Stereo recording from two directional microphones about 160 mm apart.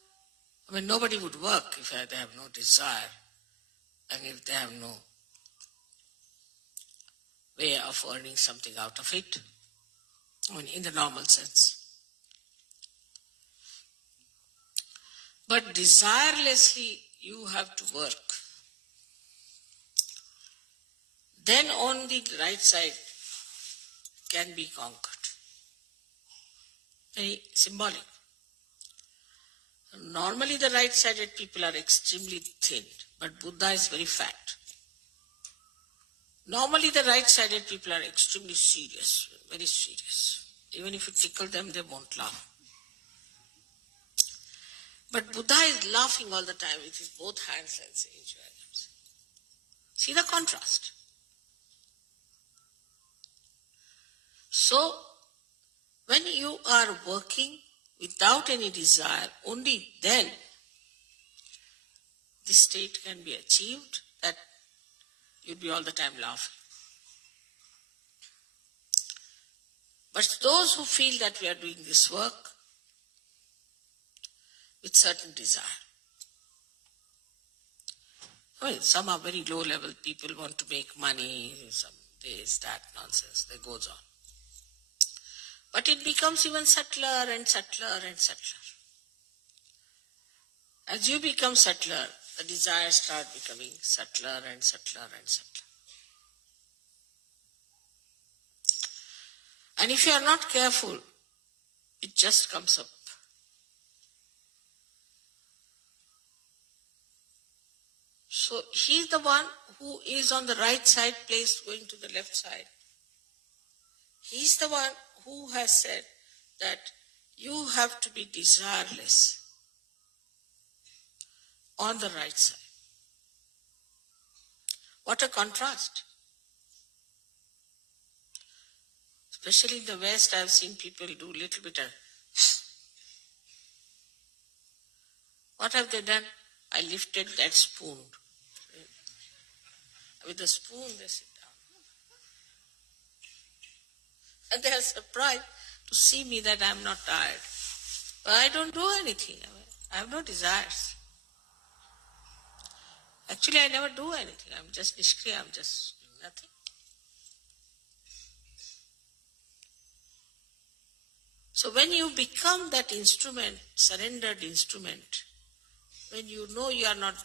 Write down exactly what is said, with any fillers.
I mean, nobody would work if they have no desire and if they have no way of earning something out of it, I mean, in the normal sense. But desirelessly you have to work. Then on the right side can be conquered. Very symbolic. Normally the right-sided people are extremely thin, but Buddha is very fat. Normally the right-sided people are extremely serious, very serious. Even if you tickle them, they won't laugh. But Buddha is laughing all the time with his both hands and saying, see the contrast. So, when you are working without any desire, only then this state can be achieved, that you'll be all the time laughing. But those who feel that we are doing this work with certain desire. I mean, some are very low-level people, want to make money, some this, that nonsense, that goes on. But it becomes even subtler and subtler and subtler. As you become subtler, the desires start becoming subtler and subtler and subtler. And if you are not careful, it just comes up. So he is the one who is on the right side placed going to the left side. He is the one who has said that you have to be desireless on the right side. What a contrast. Especially in the West, I have seen people do a little bit of... What have they done? I lifted that spoon. With the spoon they sit down. And they are surprised to see me that I am not tired. But I don't do anything. I mean, I have no desires. Actually, I never do anything. I am just nishkriya. I am just doing nothing. So when you become that instrument, surrendered instrument, when you know you are not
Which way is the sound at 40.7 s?
5° right (ahead or behind).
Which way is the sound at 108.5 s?
10° right (ahead or behind).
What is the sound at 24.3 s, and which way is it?
A woman's voice, 10° right (ahead or behind).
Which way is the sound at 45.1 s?
10° right (ahead or behind).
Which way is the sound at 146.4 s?
10° right (ahead or behind).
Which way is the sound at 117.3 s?
45° right (ahead or behind).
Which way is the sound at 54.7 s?
40° right (ahead or behind).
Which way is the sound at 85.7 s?
10° right (ahead or behind).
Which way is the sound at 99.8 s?
10° right (ahead or behind).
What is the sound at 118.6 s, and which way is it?
A woman's voice, 10° right (ahead or behind).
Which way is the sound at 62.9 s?
5° right (ahead or behind).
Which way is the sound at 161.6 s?
10° right (ahead or behind).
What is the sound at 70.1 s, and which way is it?
Speech, 10° right (ahead or behind).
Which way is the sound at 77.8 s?
10° right (ahead or behind).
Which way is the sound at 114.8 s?
10° right (ahead or behind).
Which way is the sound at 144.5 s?
10° right (ahead or behind).